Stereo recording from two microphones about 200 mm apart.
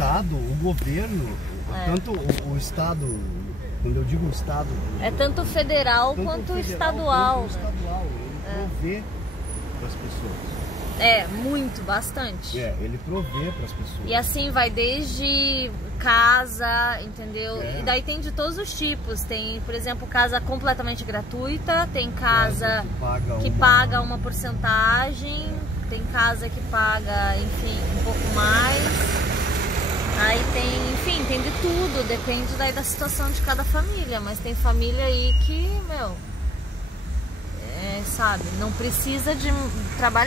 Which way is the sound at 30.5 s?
5° left (ahead or behind).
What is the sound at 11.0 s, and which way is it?
Speech, 20° left (ahead or behind).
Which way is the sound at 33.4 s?
20° left (ahead or behind).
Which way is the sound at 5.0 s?
25° left (ahead or behind).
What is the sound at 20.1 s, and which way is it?
Speech, 15° left (ahead or behind).